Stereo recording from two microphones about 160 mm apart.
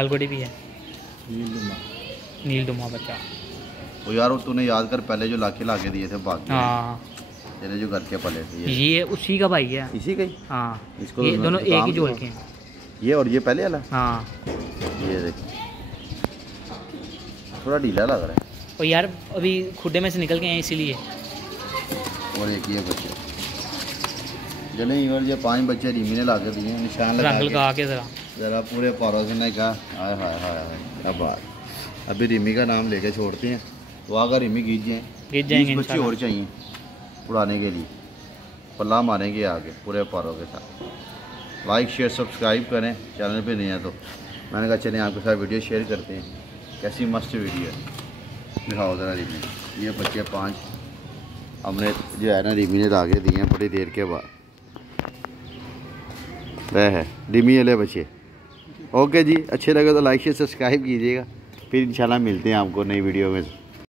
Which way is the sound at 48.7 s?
15° left (ahead or behind).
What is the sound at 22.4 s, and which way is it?
Speech, 20° left (ahead or behind).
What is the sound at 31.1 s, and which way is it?
Speech, 60° left (ahead or behind).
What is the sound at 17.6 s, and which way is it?
Speech, 20° right (ahead or behind).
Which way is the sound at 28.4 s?
55° left (ahead or behind).